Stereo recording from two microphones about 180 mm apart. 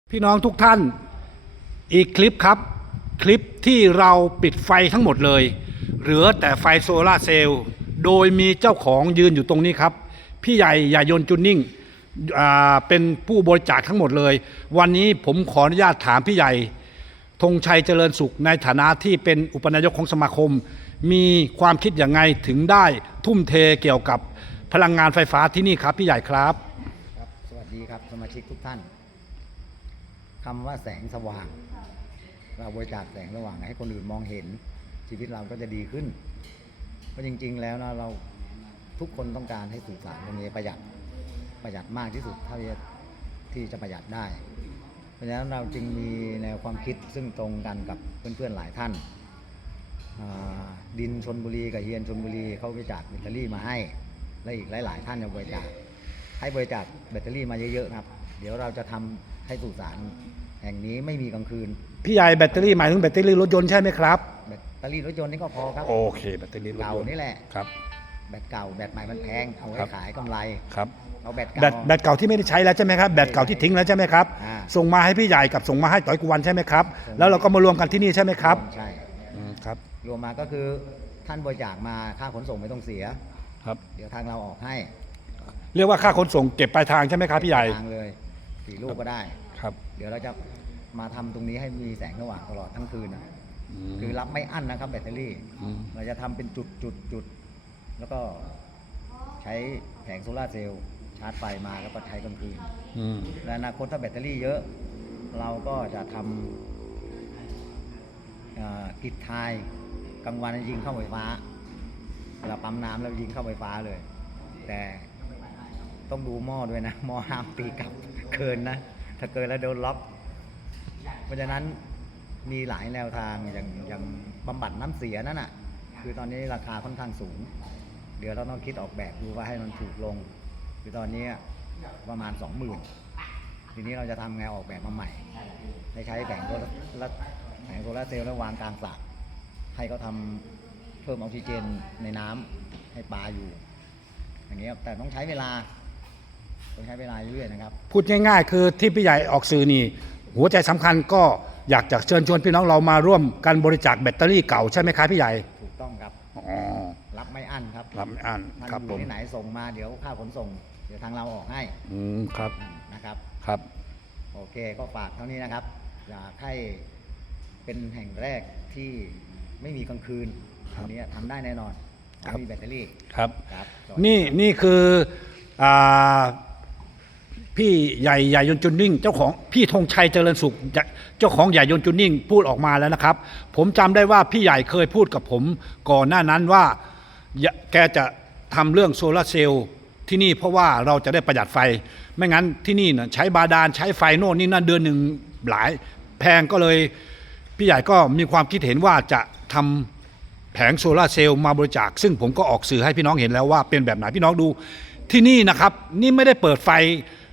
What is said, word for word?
พี่น้องทุกท่านอีกคลิปครับคลิปที่เราปิดไฟทั้งหมดเลยเหลือแต่ไฟโซล่าเซลล์โดยมีเจ้าของยืนอยู่ตรงนี้ครับพี่ใหญ่ใหญ่ยนต์จูนนิ่งเป็นผู้บริจาคทั้งหมดเลยวันนี้ผมขออนุญาตถามพี่ใหญ่ธงชัยเจริญสุขในฐานะที่เป็นอุปนายกของสมาคมมีความคิดอย่างไงถึงได้ทุ่มเทเกี่ยวกับพลังงานไฟฟ้าที่นี่ครับพี่ใหญ่ครับครับสวัสดีครับสมาชิกทุกท่านคำว่าแสงสว่างเราบริจาคแสงสว่างให้คนอื่นมองเห็นชีวิตเราก็จะดีขึ้นเพราะจริงๆแล้วนะเราทุกคนต้องการให้สื่อสารตรงนี้ประหยัดประหยัดมากที่สุดเท่าที่จะประหยัดได้เพราะฉะนั้นเราจึงมีแนวความคิดซึ่งตรงกันกับเพื่อนๆหลายท่านดินชลบุรีกับเฮียนชลบุรีเขาบริจาคแบตเตอรี่มาให้และอีกหลายๆท่านยังบริจาคให้บริจาคแบตเตอรี่มาเยอะๆครับเดี๋ยวเราจะทำให้สุสานแห่งนี้ไม่มีกลางคืนพี่ใหญ่แบตเตอรี่หมายถึงแบตเตอรี่รถยนต์ใช่ไหมครับแบตเตอรี่รถยนต์นี่ก็พอครับโอเคแบตเตอรี่รถยนต์เก่านี่แหละครับแบตเก่าแบตใหม่มันแพงเอาไว้ขายกำไรครับเอาแบตเก่าแบตเก่าที่ไม่ได้ใช้แล้วใช่ไหมครับแบตเก่าที่ทิ้งแล้วใช่ไหมครับส่งมาให้พี่ใหญ่กับส่งมาให้ต่อยกุวันใช่ไหมครับแล้วเราก็มารวมกันที่นี่ใช่ไหมครับใช่ครับรวมมาก็คือท่านบริจาคมาค่าขนส่งไม่ต้องเสียครับเดี๋ยวทางเราออกให้เรียกว่าค่าขนส่งเก็บปลายทางใช่ไหมครับพี่ใหญ่ทางเลยสี่ลูกก็ได้ครับเดี๋ยวเราจะมาทำตรงนี้ให้มีแสงสว่างตลอดทั้งคืนนะคือรับไม่อั้นนะครับแบตเตอรี่เราจะทำเป็นจุดจุดจุดแล้วก็ใช้แผงโซล่าเซลล์ชาร์จไฟมาแล้วก็ใช้กลางคืนในอนาคตถ้าแบตเตอรี่เยอะเราก็จะทำกิจทายกลางวันยิงเข้าไฟฟ้าเราปั๊มน้ำแล้วยิงเข้าไฟฟ้าเลยแต่ต้องดูหม้อด้วยนะหม้อห้ามตีกลับเกินนะถ้าเกินแล้วโดนล็อกเพราะฉะนั้นมีหลายแนวทางอย่างอย่างบำบัดน้ำเสียนั่นน่ะคือตอนนี้ราคาค่อนข้างสูงเดี๋ยวเราต้องคิดออกแบบดูว่าให้มันถูกลงคือตอนนี้ประมาณสองหมื่นทีนี้เราจะทำไงออกแบบมาใหม่ให้ใช้แผงโซล่าแผงโซล่าเซลล์แล้ววางกลางสระให้เขาทำเพิ่มออกซิเจนในน้ำให้ปลาอยู่อย่างเงี้ยแต่ต้องใช้เวลาต้องใช้เวลาเรื่อยๆนะครับพูดง่ายๆคือที่พี่ใหญ่ออกสื่อนี่หัวใจสำคัญก็อยากจะเชิญชวนพี่น้องเรามาร่วมกันบริจาคแบตเตอรี่เก่าใช่ไหมครับพี่ใหญ่ถูกต้องครับอ๋อรับไม่อั้นครับรับไม่อั้นครับผมที่ไหนส่งมาเดี๋ยวค่าขนส่งเดี๋ยวทางเราออกให้อืมครับนะครับครับโอเคก็ฝากเท่านี้นะครับอยากให้เป็นแห่งแรกที่ไม่มีกลางคืนอันนี้ทำได้แน่นอนมีแบตเตอรี่ครับนี่นี่คืออ่าพี่ใหญ่ใหญ่ยนต์จูนนิ่งเจ้าของพี่ธงชัยเจริญสุขเจ้าของใหญ่ยนต์จูนนิ่งพูดออกมาแล้วนะครับผมจำได้ว่าพี่ใหญ่เคยพูดกับผมก่อนหน้านั้นว่าแกจะทำเรื่องโซลาร์เซลล์ที่นี่เพราะว่าเราจะได้ประหยัดไฟไม่งั้นที่นี่นะใช้บาดาลใช้ไฟโน่นนี่นั่นเดือนหนึ่งหลายแพงก็เลยพี่ใหญ่ก็มีความคิดเห็นว่าจะทำแผงโซลาร์เซลล์มาบริจาคซึ่งผมก็ออกสื่อให้พี่น้องเห็นแล้วว่าเป็นแบบไหนพี่น้องดูที่นี่นะครับนี่ไม่ได้เปิดไฟ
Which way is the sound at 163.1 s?
15° left (ahead or behind).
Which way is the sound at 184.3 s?
5° left (ahead or behind).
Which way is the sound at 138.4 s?
20° left (ahead or behind).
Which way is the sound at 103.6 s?
10° left (ahead or behind).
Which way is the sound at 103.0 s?
25° left (ahead or behind).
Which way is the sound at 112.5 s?
20° left (ahead or behind).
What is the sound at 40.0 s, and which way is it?
A man's voice, 20° left (ahead or behind).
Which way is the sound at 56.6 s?
15° left (ahead or behind).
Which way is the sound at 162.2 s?
10° left (ahead or behind).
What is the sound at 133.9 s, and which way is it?
A man's voice, 15° left (ahead or behind).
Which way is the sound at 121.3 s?
15° left (ahead or behind).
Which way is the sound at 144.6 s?
20° left (ahead or behind).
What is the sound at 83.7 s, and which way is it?
A man's voice, 10° left (ahead or behind).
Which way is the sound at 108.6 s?
15° left (ahead or behind).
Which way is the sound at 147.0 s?
20° left (ahead or behind).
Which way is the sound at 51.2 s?
15° left (ahead or behind).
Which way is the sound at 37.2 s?
20° left (ahead or behind).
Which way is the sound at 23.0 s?
5° right (ahead or behind).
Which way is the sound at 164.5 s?
15° left (ahead or behind).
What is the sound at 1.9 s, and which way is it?
A man's voice, 10° right (ahead or behind).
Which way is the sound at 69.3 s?
15° left (ahead or behind).